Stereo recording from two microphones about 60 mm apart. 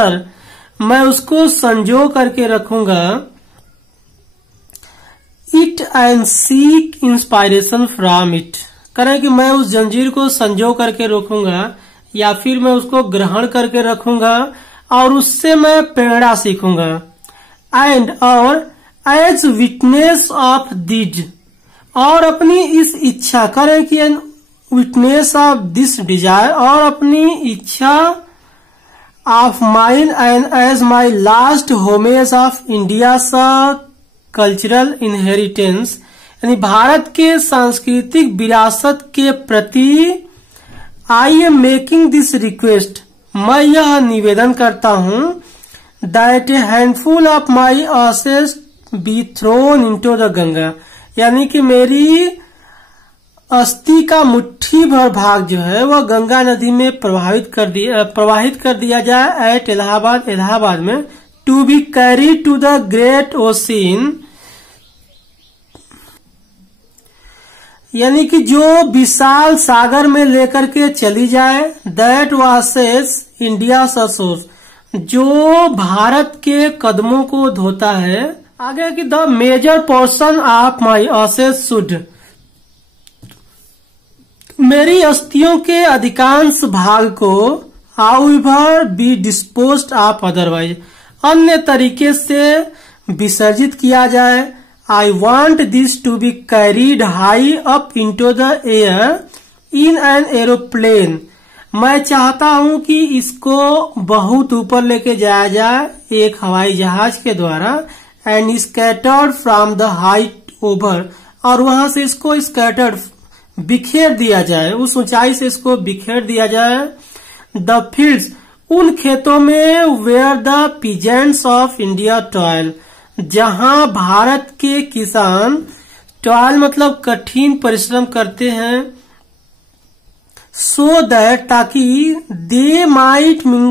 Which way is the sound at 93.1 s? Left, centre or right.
Left.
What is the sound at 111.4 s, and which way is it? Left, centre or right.
Speech, left.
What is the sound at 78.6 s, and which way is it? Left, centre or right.
Speech, left.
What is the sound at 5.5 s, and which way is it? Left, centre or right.
A woman's voice, left.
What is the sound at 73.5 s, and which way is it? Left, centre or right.
Speech, left.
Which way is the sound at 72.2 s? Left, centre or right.
Left.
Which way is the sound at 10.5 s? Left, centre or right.
Centre.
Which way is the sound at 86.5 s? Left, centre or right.
Left.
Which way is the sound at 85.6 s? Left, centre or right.
Centre.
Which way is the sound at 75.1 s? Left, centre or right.
Right.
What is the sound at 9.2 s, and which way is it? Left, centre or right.
Speech, left.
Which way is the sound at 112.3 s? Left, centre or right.
Left.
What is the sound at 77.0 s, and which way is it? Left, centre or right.
Speech, right.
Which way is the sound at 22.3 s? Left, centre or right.
Right.